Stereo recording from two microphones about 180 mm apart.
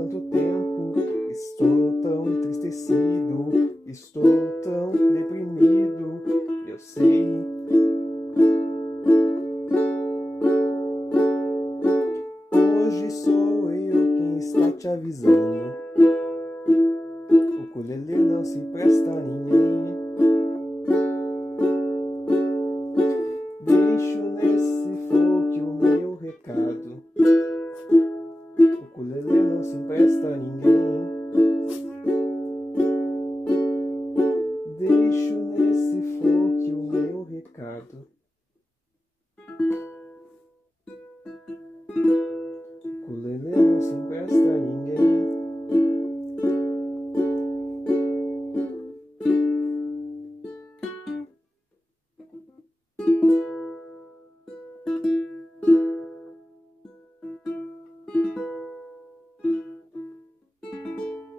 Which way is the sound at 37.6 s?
15° left (ahead or behind).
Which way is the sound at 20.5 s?
10° left (ahead or behind).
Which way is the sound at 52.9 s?
5° left (ahead or behind).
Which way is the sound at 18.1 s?
15° left (ahead or behind).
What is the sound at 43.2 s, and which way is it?
Speech, 15° left (ahead or behind).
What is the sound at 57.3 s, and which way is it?
Music, 5° left (ahead or behind).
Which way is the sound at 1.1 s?
15° left (ahead or behind).